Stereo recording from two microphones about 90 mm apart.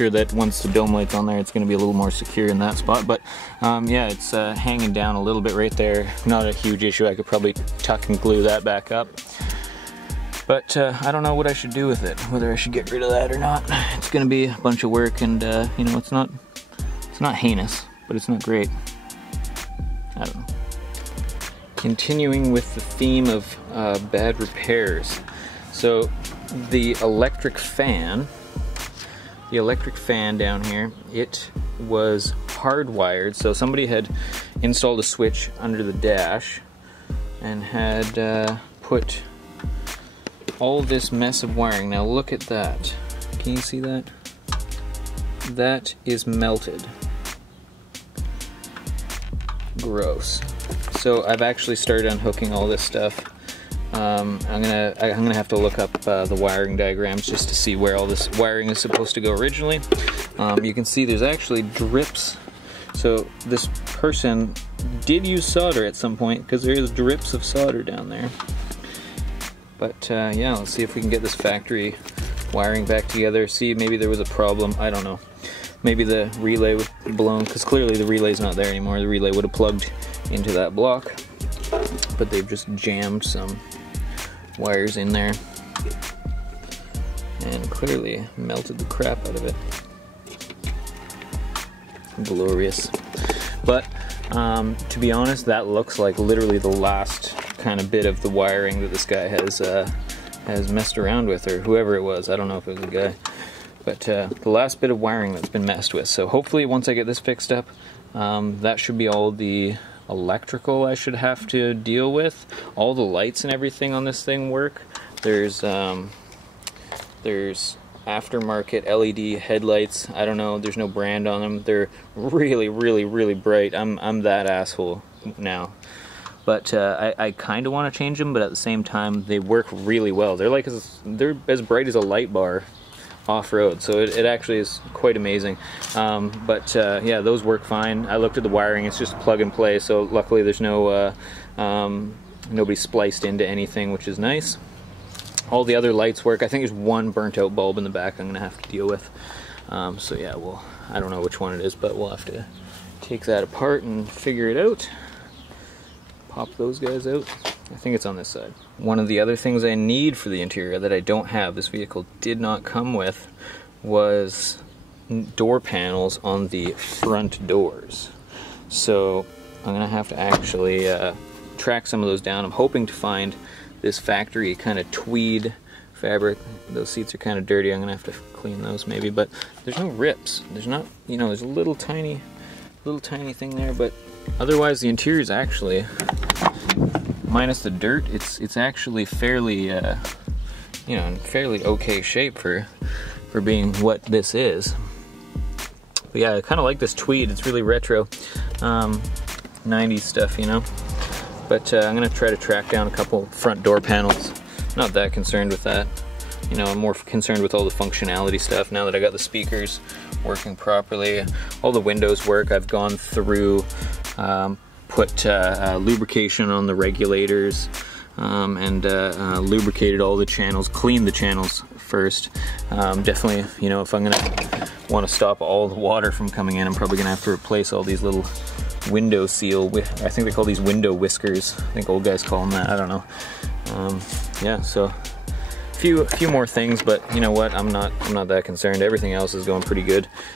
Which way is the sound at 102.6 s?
25° right (ahead or behind).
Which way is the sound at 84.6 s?
30° right (ahead or behind).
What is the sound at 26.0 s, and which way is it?
Speech, centre (ahead or behind).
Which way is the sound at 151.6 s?
15° right (ahead or behind).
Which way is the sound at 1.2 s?
20° right (ahead or behind).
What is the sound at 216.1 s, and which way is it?
Speech, 55° right (ahead or behind).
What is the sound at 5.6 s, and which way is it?
Speech, 40° right (ahead or behind).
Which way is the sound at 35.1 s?
35° right (ahead or behind).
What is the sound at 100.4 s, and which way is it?
Speech, 40° right (ahead or behind).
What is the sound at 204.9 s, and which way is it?
Speech, 15° right (ahead or behind).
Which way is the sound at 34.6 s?
70° right (ahead or behind).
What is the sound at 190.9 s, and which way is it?
Speech, 20° right (ahead or behind).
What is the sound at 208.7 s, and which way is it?
Speech, 15° right (ahead or behind).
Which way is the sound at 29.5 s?
35° right (ahead or behind).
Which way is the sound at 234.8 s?
30° right (ahead or behind).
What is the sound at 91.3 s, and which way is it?
Music, centre (ahead or behind).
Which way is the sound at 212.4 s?
15° right (ahead or behind).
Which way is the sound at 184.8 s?
25° right (ahead or behind).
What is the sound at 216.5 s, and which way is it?
Speech, 35° right (ahead or behind).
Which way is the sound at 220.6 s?
25° right (ahead or behind).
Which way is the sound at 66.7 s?
Centre (ahead or behind).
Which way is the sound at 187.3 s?
5° right (ahead or behind).